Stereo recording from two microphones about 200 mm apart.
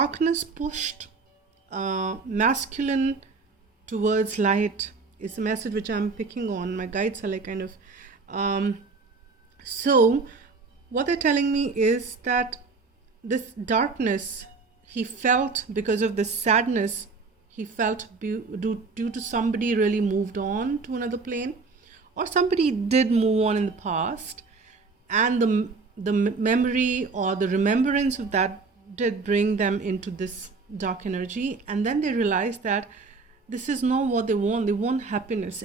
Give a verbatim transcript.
darkness pushed uh, masculine towards light is the message which I'm picking on. My guides are like kind of um, so what they're telling me is that this darkness he felt because of the sadness he felt due, due to somebody really moved on to another plane, or somebody did move on in the past, and the the memory or the remembrance of that did bring them into this dark energy. And then they realized that this is not what they want. They want happiness.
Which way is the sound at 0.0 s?
35° right (ahead or behind).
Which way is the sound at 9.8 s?
40° right (ahead or behind).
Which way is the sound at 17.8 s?
40° right (ahead or behind).